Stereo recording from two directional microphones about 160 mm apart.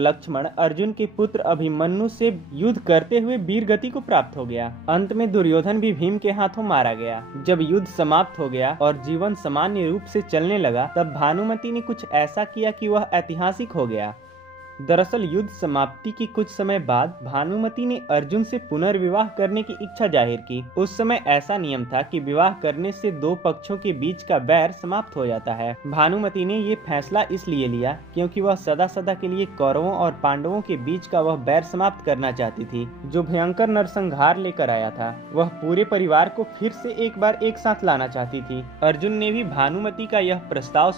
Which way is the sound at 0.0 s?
30° right (ahead or behind).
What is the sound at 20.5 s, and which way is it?
Speech, 35° right (ahead or behind).